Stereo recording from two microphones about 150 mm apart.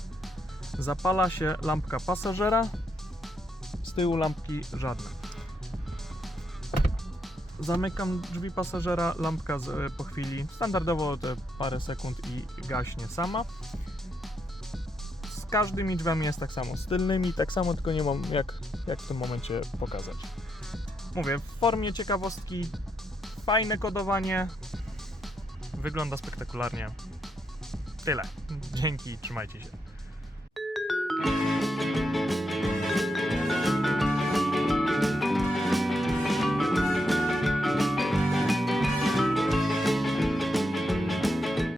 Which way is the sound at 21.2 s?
20° left (ahead or behind).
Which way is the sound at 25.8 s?
10° right (ahead or behind).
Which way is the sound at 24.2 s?
5° left (ahead or behind).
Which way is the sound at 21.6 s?
30° left (ahead or behind).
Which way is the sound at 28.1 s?
20° right (ahead or behind).